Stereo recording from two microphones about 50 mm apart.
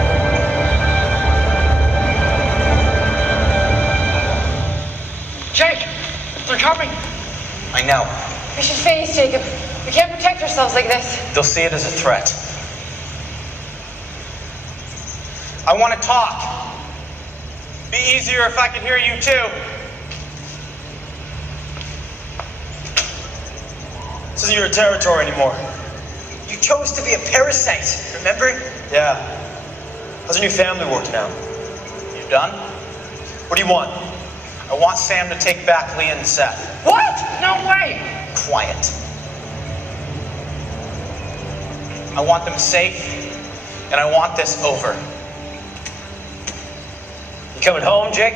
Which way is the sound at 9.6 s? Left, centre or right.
Left.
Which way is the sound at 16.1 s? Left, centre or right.
Left.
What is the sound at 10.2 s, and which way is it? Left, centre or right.
A woman's voice, left.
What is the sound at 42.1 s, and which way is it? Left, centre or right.
A man's voice, left.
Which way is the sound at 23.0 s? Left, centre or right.
Left.